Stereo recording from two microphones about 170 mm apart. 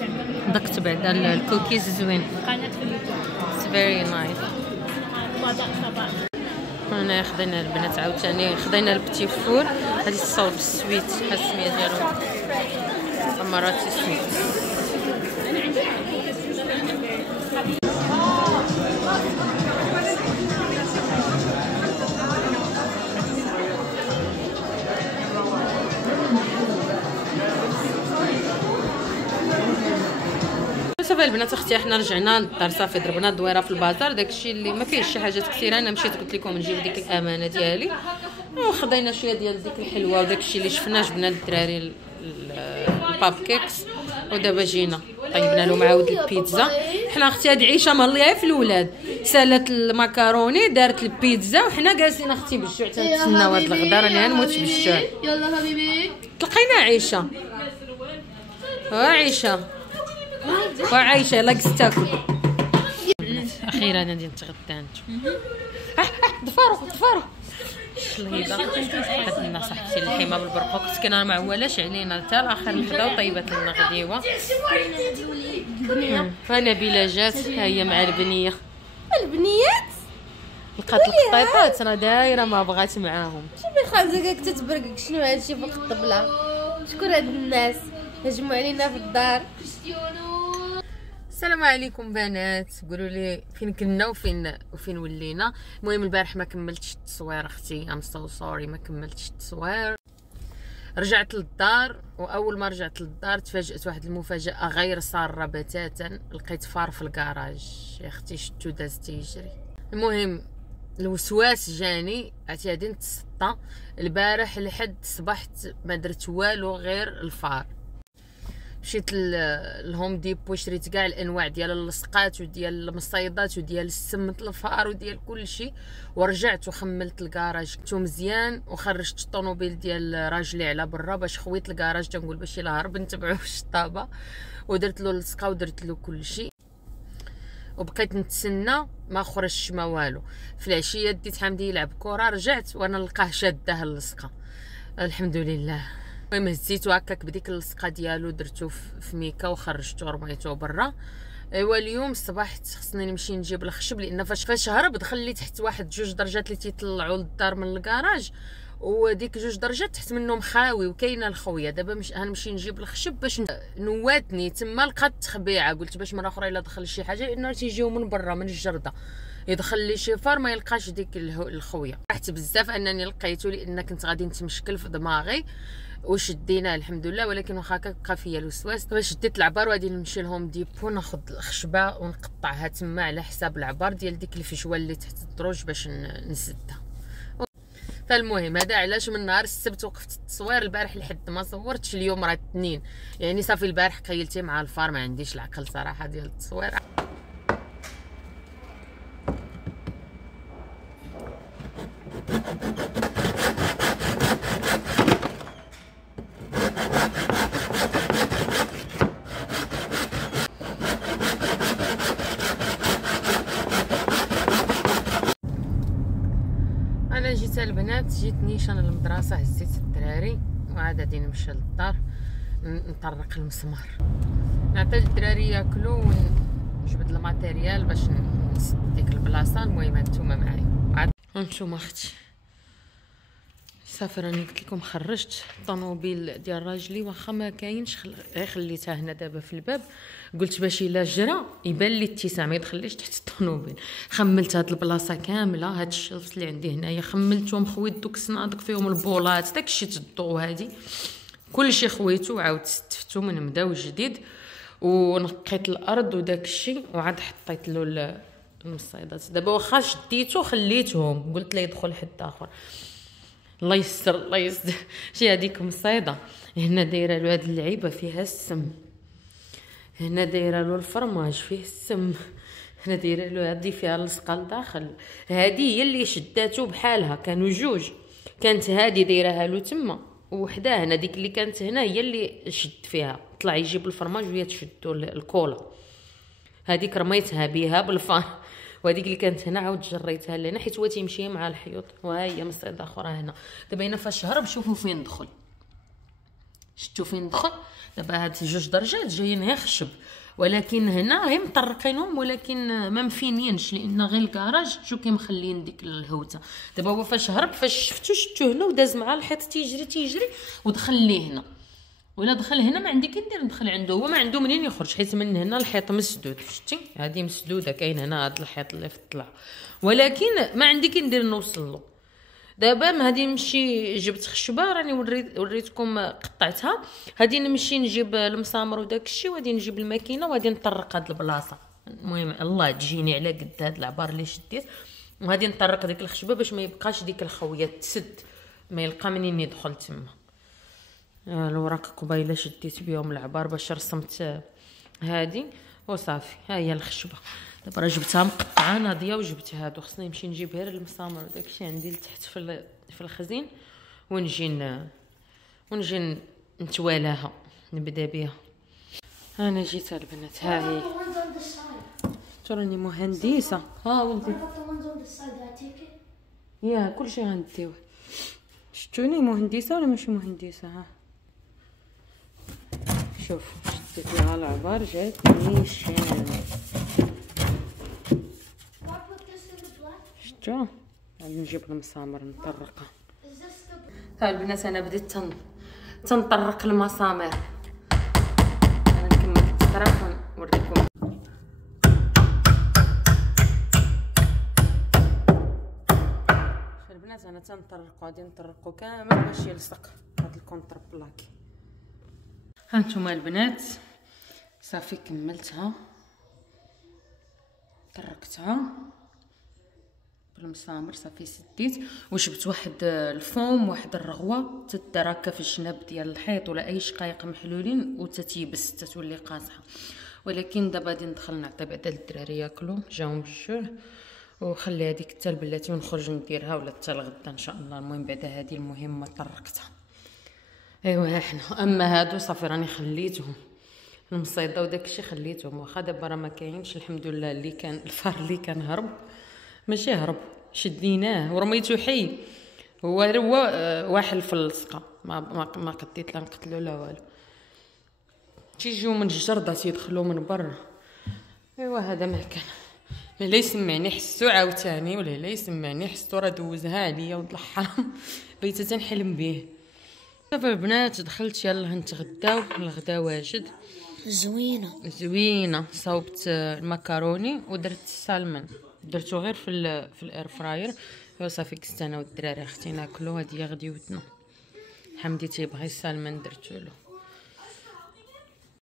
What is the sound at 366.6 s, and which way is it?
A woman's voice, 45° left (ahead or behind).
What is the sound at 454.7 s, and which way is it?
Speech, centre (ahead or behind).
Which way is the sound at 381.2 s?
20° left (ahead or behind).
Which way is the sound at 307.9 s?
20° left (ahead or behind).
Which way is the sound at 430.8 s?
20° left (ahead or behind).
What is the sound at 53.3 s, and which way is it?
A woman's voice, 15° left (ahead or behind).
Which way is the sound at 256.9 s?
5° left (ahead or behind).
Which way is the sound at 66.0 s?
20° left (ahead or behind).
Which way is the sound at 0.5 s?
5° left (ahead or behind).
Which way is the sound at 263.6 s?
Centre (ahead or behind).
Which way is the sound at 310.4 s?
25° left (ahead or behind).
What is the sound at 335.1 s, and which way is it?
Speech, 15° left (ahead or behind).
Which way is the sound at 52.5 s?
25° left (ahead or behind).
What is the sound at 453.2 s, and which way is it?
A man's voice, centre (ahead or behind).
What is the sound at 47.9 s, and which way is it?
A woman's voice, 5° left (ahead or behind).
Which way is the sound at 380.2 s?
20° left (ahead or behind).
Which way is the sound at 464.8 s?
Centre (ahead or behind).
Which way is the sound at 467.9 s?
20° left (ahead or behind).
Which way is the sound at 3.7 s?
Centre (ahead or behind).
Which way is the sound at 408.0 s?
25° left (ahead or behind).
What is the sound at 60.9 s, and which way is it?
A woman's voice, 5° left (ahead or behind).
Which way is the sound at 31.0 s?
Centre (ahead or behind).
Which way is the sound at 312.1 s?
30° left (ahead or behind).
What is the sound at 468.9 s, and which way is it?
Speech, centre (ahead or behind).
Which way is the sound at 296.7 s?
25° left (ahead or behind).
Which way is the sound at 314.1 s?
10° left (ahead or behind).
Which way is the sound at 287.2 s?
10° left (ahead or behind).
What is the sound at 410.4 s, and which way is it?
A woman's voice, 25° left (ahead or behind).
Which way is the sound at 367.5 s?
20° left (ahead or behind).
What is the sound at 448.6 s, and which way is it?
A woman's voice, 10° left (ahead or behind).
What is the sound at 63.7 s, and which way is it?
A woman's voice, centre (ahead or behind).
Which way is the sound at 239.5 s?
15° right (ahead or behind).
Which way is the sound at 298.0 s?
15° left (ahead or behind).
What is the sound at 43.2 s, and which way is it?
A woman's voice, centre (ahead or behind).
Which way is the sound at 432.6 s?
10° left (ahead or behind).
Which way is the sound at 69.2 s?
5° left (ahead or behind).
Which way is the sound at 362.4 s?
20° left (ahead or behind).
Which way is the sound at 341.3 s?
10° left (ahead or behind).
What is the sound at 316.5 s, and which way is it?
A woman's voice, 15° left (ahead or behind).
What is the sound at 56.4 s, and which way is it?
A woman's voice, centre (ahead or behind).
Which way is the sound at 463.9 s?
90° right.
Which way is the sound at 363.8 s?
30° left (ahead or behind).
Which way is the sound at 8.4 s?
5° right (ahead or behind).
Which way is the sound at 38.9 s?
25° left (ahead or behind).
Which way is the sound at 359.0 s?
5° right (ahead or behind).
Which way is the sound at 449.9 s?
5° right (ahead or behind).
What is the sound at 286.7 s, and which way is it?
Speech, 10° left (ahead or behind).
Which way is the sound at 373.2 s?
25° left (ahead or behind).